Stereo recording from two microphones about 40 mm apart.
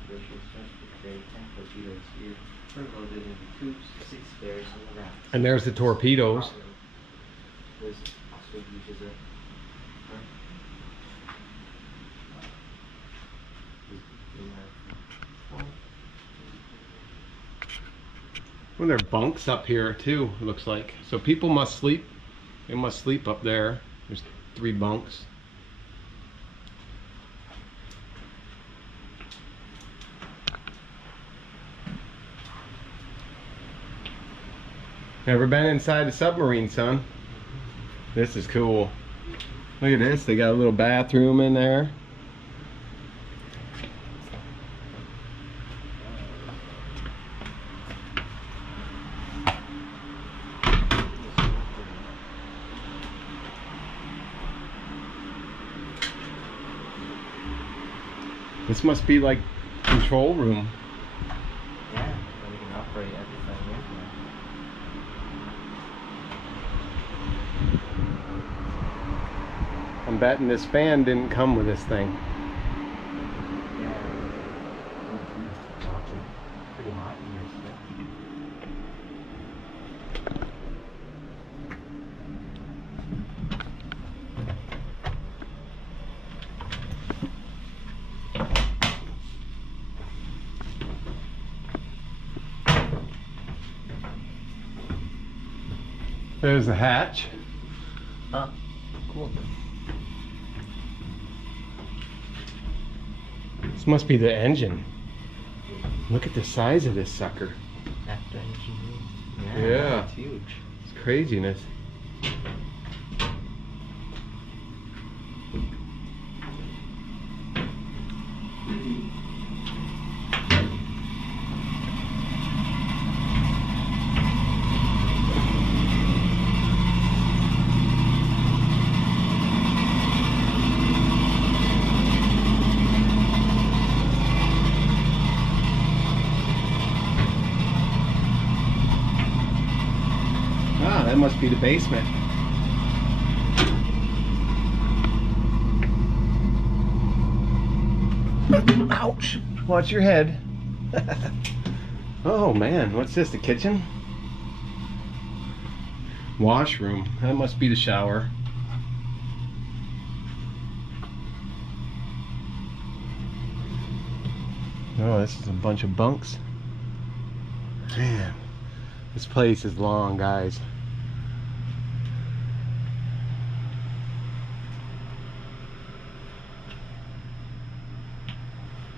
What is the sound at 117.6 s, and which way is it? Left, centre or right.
Music, left.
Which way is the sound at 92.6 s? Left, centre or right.
Left.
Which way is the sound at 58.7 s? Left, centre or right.
Left.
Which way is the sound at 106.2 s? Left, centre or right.
Left.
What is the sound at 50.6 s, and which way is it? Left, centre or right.
Door, left.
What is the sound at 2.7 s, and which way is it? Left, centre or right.
Speech, left.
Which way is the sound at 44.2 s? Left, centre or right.
Left.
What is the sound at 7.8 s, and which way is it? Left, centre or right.
Speech, left.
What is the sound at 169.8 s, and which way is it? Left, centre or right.
Speech, left.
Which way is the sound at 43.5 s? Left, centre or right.
Left.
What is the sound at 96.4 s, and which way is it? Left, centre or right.
Speech, left.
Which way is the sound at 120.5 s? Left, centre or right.
Left.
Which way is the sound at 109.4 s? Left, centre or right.
Left.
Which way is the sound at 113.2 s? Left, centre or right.
Left.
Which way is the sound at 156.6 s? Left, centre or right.
Left.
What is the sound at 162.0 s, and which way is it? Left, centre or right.
Vehicle, left.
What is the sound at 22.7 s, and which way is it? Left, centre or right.
Speech, left.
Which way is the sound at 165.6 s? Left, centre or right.
Left.